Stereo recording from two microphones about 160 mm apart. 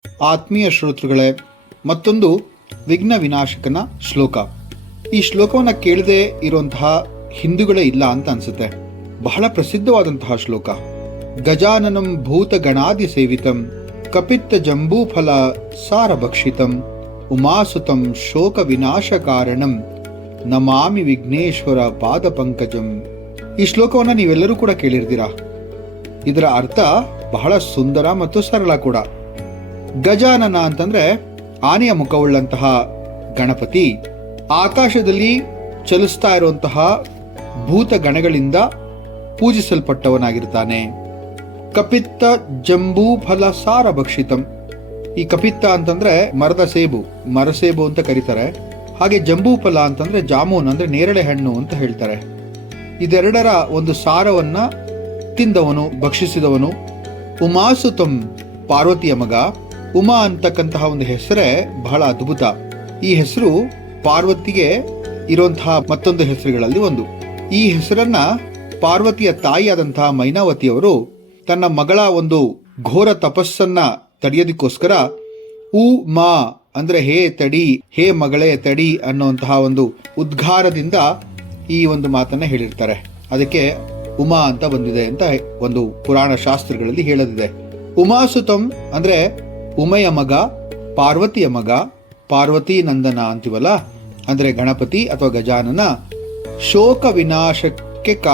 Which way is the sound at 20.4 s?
40° right (ahead or behind).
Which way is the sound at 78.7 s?
40° right (ahead or behind).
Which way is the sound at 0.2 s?
40° right (ahead or behind).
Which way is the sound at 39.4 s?
40° right (ahead or behind).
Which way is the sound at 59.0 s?
40° right (ahead or behind).